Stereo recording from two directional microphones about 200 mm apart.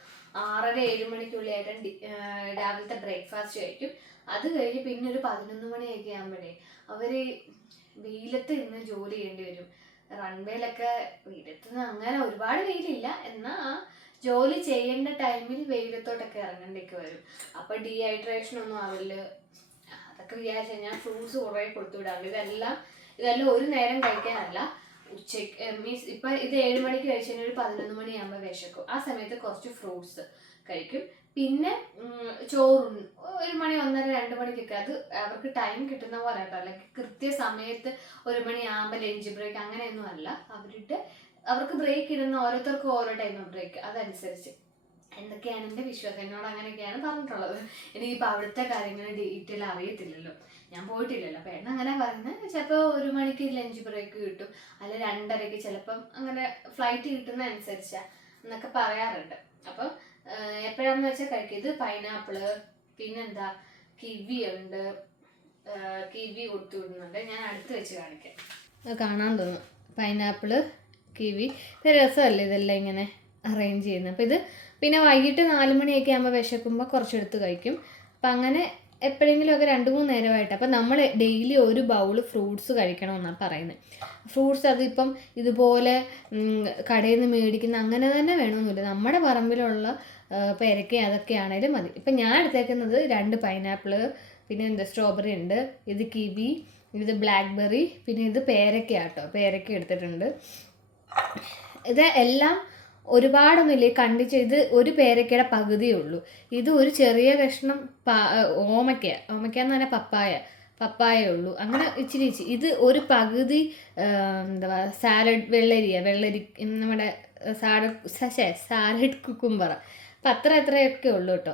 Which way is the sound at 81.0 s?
40° left (ahead or behind).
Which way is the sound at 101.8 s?
40° left (ahead or behind).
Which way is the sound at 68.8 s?
45° left (ahead or behind).